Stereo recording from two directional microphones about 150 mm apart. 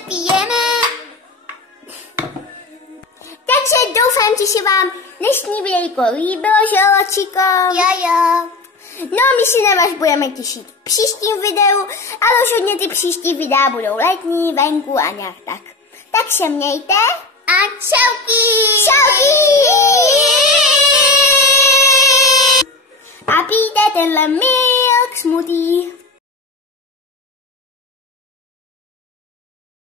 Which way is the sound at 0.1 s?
5° right (ahead or behind).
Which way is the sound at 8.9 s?
15° left (ahead or behind).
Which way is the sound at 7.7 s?
5° right (ahead or behind).